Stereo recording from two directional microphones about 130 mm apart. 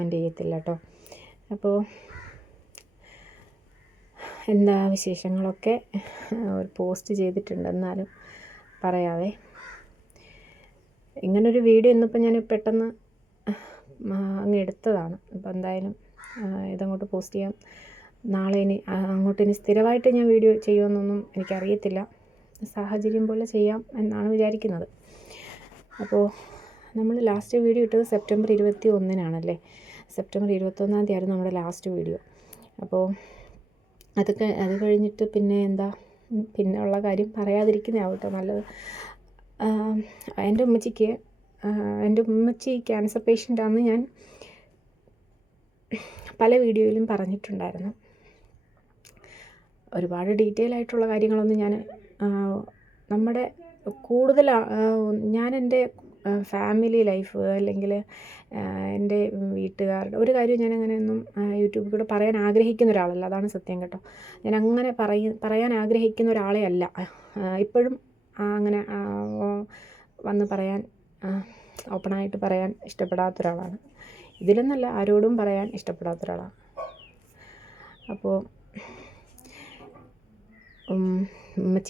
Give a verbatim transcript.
ചെയ്യത്തില്ല കേട്ടോ. അപ്പോൾ എന്താ വിശേഷങ്ങളൊക്കെ ഒരു പോസ്റ്റ് ചെയ്തിട്ടുണ്ട്, എന്നാലും പറയാവേ. ഇങ്ങനൊരു വീഡിയോ ഇന്നിപ്പോൾ ഞാൻ പെട്ടെന്ന് അങ്ങ് എടുത്തതാണ്. അപ്പോൾ എന്തായാലും ഇതങ്ങോട്ട് പോസ്റ്റ് ചെയ്യാം. നാളെ ഇനി അങ്ങോട്ട് ഇനി സ്ഥിരമായിട്ട് ഞാൻ വീഡിയോ ചെയ്യുമെന്നൊന്നും എനിക്കറിയത്തില്ല, സാഹചര്യം പോലെ ചെയ്യാം എന്നാണ് വിചാരിക്കുന്നത്. അപ്പോൾ നമ്മൾ ലാസ്റ്റ് വീഡിയോ ഇട്ടത് സെപ്റ്റംബർ ഇരുപത്തി ഒന്നിനാണല്ലേ, സെപ്റ്റംബർ ഇരുപത്തൊന്നാം തീയതി ആയിരുന്നു നമ്മുടെ ലാസ്റ്റ് വീഡിയോ. അപ്പോൾ അതൊക്കെ അത് കഴിഞ്ഞിട്ട് പിന്നെ എന്താ പിന്നെ ഉള്ള കാര്യം പറയാതിരിക്കുന്നതാവട്ടോ നല്ലത്. എൻ്റെ ഉമ്മച്ചിക്ക് എൻ്റെ ഉമ്മച്ചി ക്യാൻസർ പേഷ്യൻ്റാണെന്ന് ഞാൻ പല വീഡിയോയിലും പറഞ്ഞിട്ടുണ്ടായിരുന്നു. ഒരുപാട് ഡീറ്റെയിൽ ആയിട്ടുള്ള കാര്യങ്ങളൊന്നും ഞാൻ നമ്മുടെ കൂടുതൽ ഞാൻ എൻ്റെ ഫാമിലി ലൈഫ് അല്ലെങ്കിൽ എൻ്റെ വീട്ടുകാരുടെ ഒരു കാര്യം ഞാൻ അങ്ങനെയൊന്നും യൂട്യൂബിൽ കൂടെ പറയാൻ ആഗ്രഹിക്കുന്ന ഒരാളല്ല, അതാണ് സത്യം കേട്ടോ. ഞാൻ അങ്ങനെ പറയ പറയാൻ ആഗ്രഹിക്കുന്ന ഒരാളെ അല്ല, ഇപ്പോഴും അങ്ങനെ വന്ന് പറയാൻ ഓപ്പണായിട്ട് പറയാൻ ഇഷ്ടപ്പെടാത്ത ഒരാളാണ്. ഇതിലൊന്നല്ല, ആരോടും പറയാൻ ഇഷ്ടപ്പെടാത്ത ഒരാളാണ്. അപ്പോൾ ഉമ്മച്ചി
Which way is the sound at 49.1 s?
25° left (ahead or behind).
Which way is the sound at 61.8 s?
25° left (ahead or behind).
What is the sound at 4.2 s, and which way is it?
Speech, 10° right (ahead or behind).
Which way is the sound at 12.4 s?
20° left (ahead or behind).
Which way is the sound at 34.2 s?
5° right (ahead or behind).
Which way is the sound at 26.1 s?
30° left (ahead or behind).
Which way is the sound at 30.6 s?
25° left (ahead or behind).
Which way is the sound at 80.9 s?
30° left (ahead or behind).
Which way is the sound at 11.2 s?
15° right (ahead or behind).